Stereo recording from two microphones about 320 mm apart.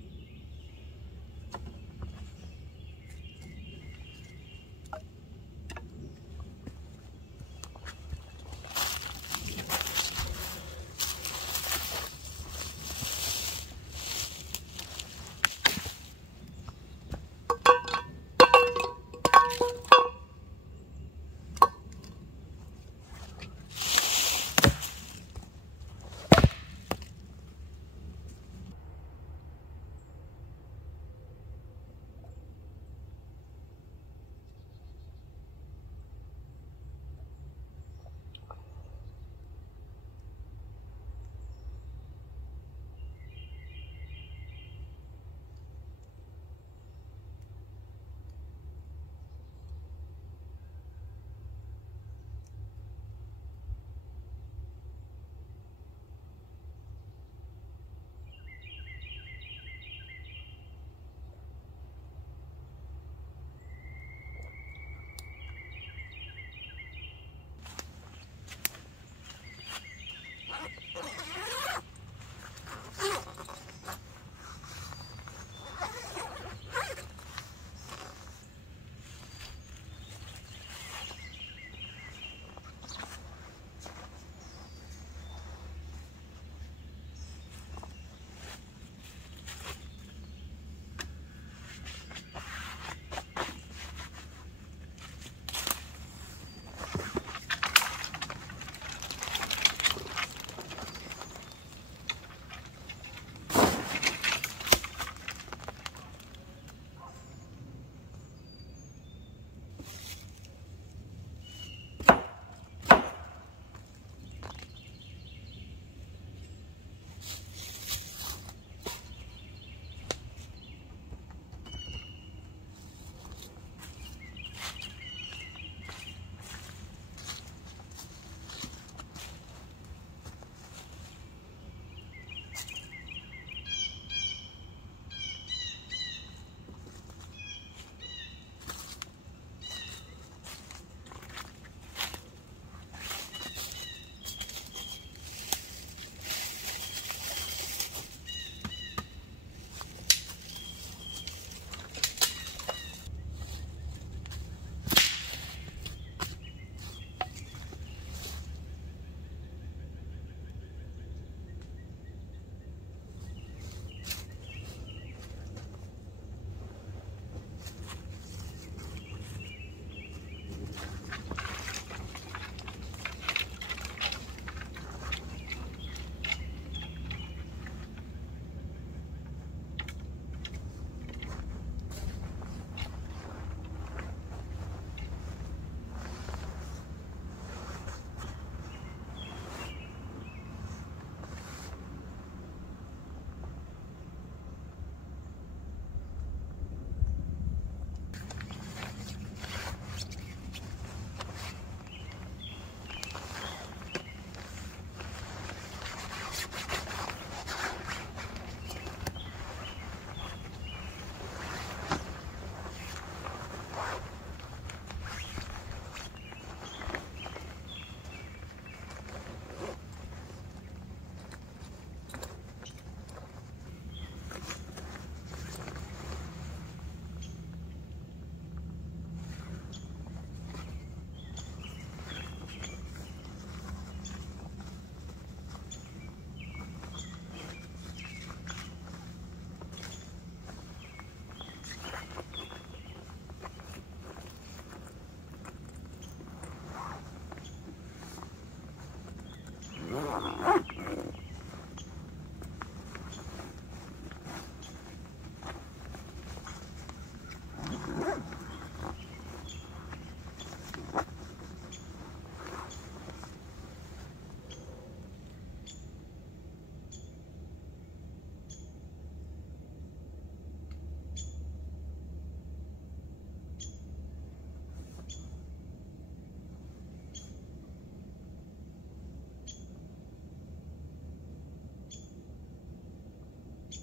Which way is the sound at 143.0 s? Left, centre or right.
Centre.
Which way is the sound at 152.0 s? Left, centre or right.
Centre.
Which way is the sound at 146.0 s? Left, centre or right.
Right.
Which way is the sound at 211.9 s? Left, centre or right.
Centre.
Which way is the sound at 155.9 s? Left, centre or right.
Centre.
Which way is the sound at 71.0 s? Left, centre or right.
Centre.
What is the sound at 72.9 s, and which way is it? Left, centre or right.
Dog, centre.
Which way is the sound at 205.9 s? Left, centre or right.
Centre.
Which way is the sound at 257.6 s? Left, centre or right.
Centre.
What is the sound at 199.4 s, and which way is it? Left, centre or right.
Zipper, centre.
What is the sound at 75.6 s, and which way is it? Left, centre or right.
Dog, centre.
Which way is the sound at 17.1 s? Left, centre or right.
Centre.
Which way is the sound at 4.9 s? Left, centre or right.
Centre.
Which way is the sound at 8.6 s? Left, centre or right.
Centre.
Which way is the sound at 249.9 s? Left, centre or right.
Centre.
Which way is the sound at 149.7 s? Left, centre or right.
Centre.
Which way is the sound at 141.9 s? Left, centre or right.
Centre.